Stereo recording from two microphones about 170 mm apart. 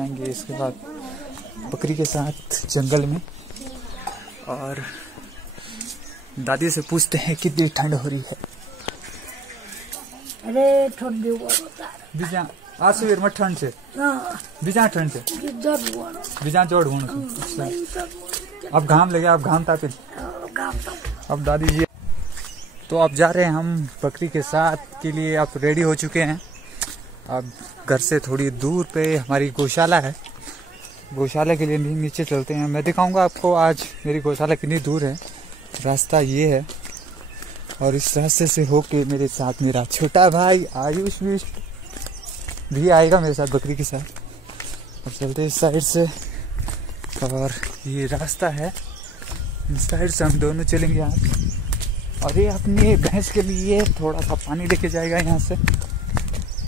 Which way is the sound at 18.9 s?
45° right (ahead or behind).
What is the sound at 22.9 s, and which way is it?
Speech, centre (ahead or behind).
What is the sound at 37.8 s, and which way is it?
Speech, 55° right (ahead or behind).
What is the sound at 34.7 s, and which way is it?
Speech, 20° right (ahead or behind).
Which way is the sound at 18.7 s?
45° right (ahead or behind).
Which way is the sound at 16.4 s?
50° right (ahead or behind).